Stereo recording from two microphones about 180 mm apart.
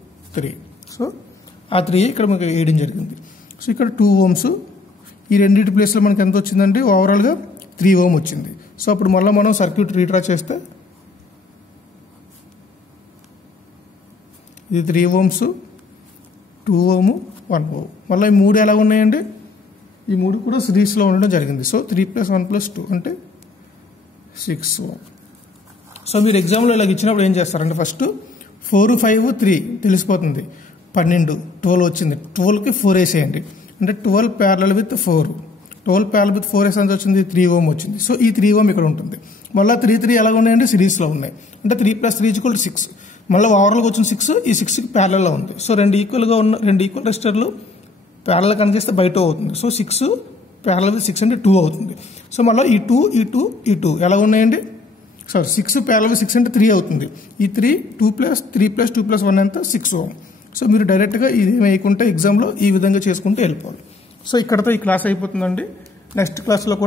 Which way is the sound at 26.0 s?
35° left (ahead or behind).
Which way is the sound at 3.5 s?
50° left (ahead or behind).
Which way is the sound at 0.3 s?
40° left (ahead or behind).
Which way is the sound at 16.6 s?
55° left (ahead or behind).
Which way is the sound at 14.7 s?
45° left (ahead or behind).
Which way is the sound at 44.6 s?
40° left (ahead or behind).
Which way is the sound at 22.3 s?
50° left (ahead or behind).